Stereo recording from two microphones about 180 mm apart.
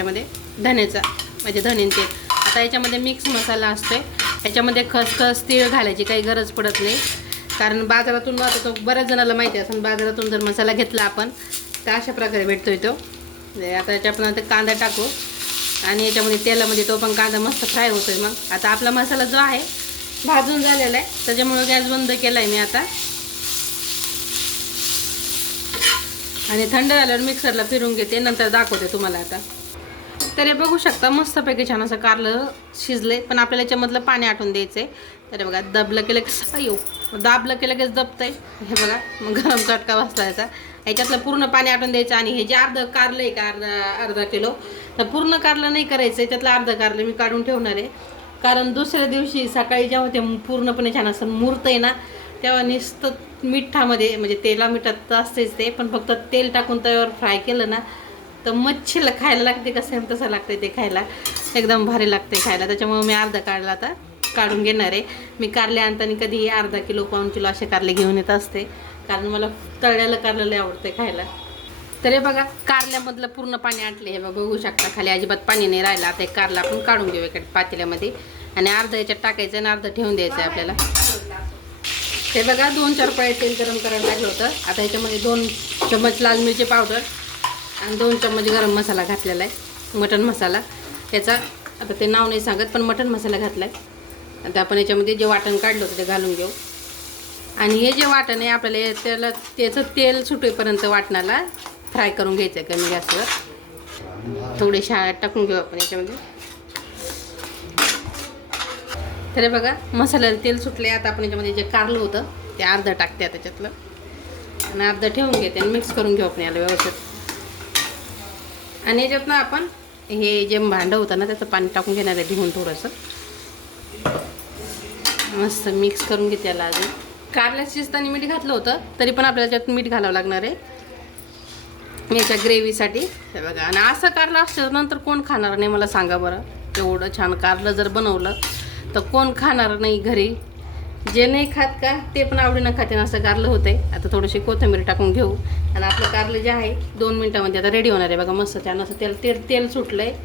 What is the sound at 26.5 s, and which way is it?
Speech, 65° left (ahead or behind).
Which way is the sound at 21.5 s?
60° left (ahead or behind).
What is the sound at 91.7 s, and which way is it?
Speech, 40° left (ahead or behind).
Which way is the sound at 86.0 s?
60° left (ahead or behind).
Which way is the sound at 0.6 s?
75° left (ahead or behind).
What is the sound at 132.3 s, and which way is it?
A woman's voice, 65° left (ahead or behind).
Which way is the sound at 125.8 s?
55° left (ahead or behind).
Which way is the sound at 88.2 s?
55° left (ahead or behind).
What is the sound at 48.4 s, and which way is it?
A woman's voice, 35° left (ahead or behind).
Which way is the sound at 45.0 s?
40° left (ahead or behind).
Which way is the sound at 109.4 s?
60° left (ahead or behind).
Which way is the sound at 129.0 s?
70° left (ahead or behind).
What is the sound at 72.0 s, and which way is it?
A woman's voice, 55° left (ahead or behind).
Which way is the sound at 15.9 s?
65° left (ahead or behind).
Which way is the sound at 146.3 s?
60° left (ahead or behind).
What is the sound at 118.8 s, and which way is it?
A woman's voice, 60° left (ahead or behind).